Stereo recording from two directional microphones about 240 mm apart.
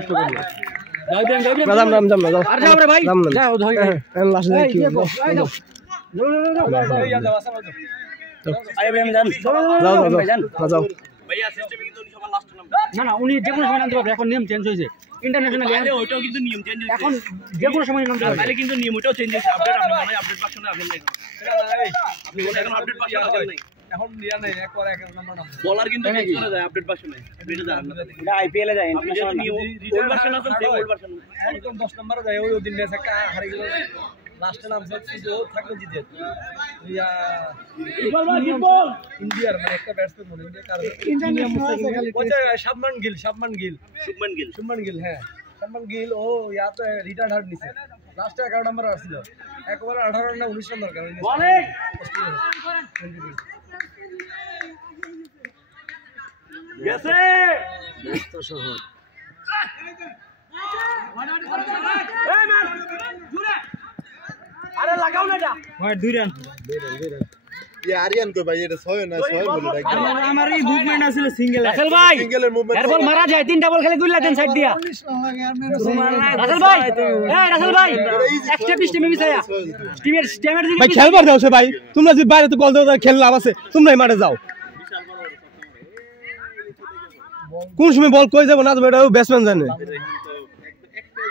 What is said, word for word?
যাও দেন যাও দেন দাম দাম দাম যাও আর যাও রে ভাই যাও ধই এন লাশ নাই কি যাও যাও যাও যাও আসা যাও আই ভাই আমি জান যাও যাও ভাই জান যাও ভাইয়া সিস্টেমে কিন্তু উনি সবার লাস্ট নাম না না উনি যে কোনো সময় নাম দিতে পারবে এখন নিয়ম চেঞ্জ হইছে ইন্টারন্যাশনাল আরে ওইটাও কিন্তু নিয়ম চেঞ্জ হইছে এখন যে কোনো সময় নাম দিতে পারবে তাহলে কিন্তু নিয়ম ওইটাও চেঞ্জ হইছে আপডেট আপনি মনে আপডেট ভার্সনে আছেন না আপনি এখন আপডেট ভার্সনে আছেন না এখন নিয়া নাই এক আর এক নাম্বার নাম বলার কিন্তু চেঞ্জ করে যায় আপডেট ভার্সনে এটা জানেন না এটা আইপিএল এ যায় ইন্টারন্যাশনাল নিয়ম ওল্ড ভার্সন আছে সেই ওল্ড ভার্সন একদম দশ নম্বরে যায় ওই দিন এসে কা হারিয়ে গেল লাস্ট নাম সেক্সি जो থাকলে জিতে ইয়া বল ইন্ডিয়ার মানে একটা ব্যাটসম্যান মনে ইন্ডিয়া কার ইন্টারন্যাশনাল ওটা শাবমান গিল শাবমান গিল শুভমান গিল শুভমান গিল হ্যাঁ শাবমান গিল ও ইয়াতে রিটায়ার্ড হার্ড নিছে লাস্ট এগারো নম্বর আসছিল একবার আঠারো না উনিশ নম্বর কারণ বলে গেছে ব্যস্ত শহর এই ম্যান জুরে আরে লাগাও না যা ভাই দুই রান দুই রান দুই রান ये आर्यन को भाई ये ছয় না ছয় বলে ডাকি আমার এই মুভমেন্ট আছিল সিঙ্গেল রাসেল ভাই সিঙ্গেলের মুভমেন্ট এর বল মারা যায় তিনটা বল খেলে দুই লাদেন সাইড দিয়া রাসেল ভাই এই রাসেল ভাই এক্সট্রা টিমে মিসায়া টিমের স্ট্যামের দিকে ভাই খেলবার দাও সে ভাই তোমরা যদি বাইরে তো বল দাও খেল লাভ আছে তোমরাই মাঠে যাও কোন সময় বল কই যাব না যাবে এটা ব্যাটসম্যান জানে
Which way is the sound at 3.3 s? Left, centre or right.
Centre.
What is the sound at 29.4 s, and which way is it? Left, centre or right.
A man's voice, right.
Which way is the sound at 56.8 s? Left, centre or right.
Right.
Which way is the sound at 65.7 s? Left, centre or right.
Left.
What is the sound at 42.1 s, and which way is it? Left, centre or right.
A man's voice, right.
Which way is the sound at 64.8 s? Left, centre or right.
Centre.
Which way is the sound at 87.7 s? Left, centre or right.
Right.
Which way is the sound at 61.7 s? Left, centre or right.
Left.